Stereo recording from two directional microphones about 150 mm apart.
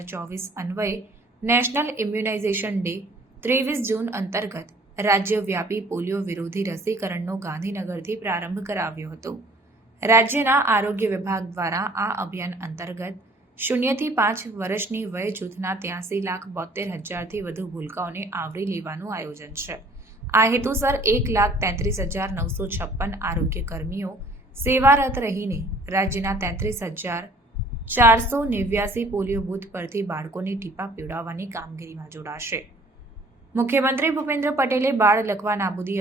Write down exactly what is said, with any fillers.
ચોવીસ અન્વયે national immunisation day ત્રેવીસ જૂન અંતર્ગત રાજ્યવ્યાપી પોલિયો વિરોધી રસીકરણનો ગાંધીનગરથી પ્રારંભ કરાવ્યો હતો. રાજ્યના આરોગ્ય વિભાગ દ્વારા આ અભિયાન અંતર્ગત શૂન્યથી પાંચ વર્ષની વય જૂથના ત્યાસી લાખ બોતેર હજારથી વધુ ભૂલકાઓને આવરી લેવાનું આયોજન છે. આ હેતુસર એક લાખ તેત્રીસ હજાર નવસો છપ્પન આરોગ્ય કર્મીઓ સેવારત રહીને રાજ્યના તેત્રીસ હજાર ચારસો નેવ્યાસી પોલિયો બૂથ પરથી બાળકોને ટીપા પીવડાવવાની કામગીરીમાં જોડાશે. મુખ્યમંત્રી ભૂપેન્દ્ર પટેલે બાળ લકવા નાબૂદી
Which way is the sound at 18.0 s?
15° right (ahead or behind).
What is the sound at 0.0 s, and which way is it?
A woman's voice, 15° right (ahead or behind).